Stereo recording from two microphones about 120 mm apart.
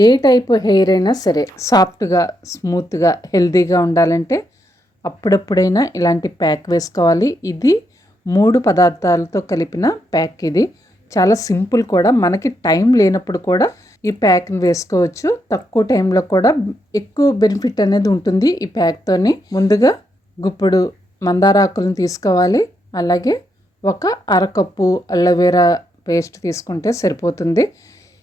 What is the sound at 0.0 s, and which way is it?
A woman's voice, 35° left (ahead or behind).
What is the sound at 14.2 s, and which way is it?
Speech, 25° left (ahead or behind).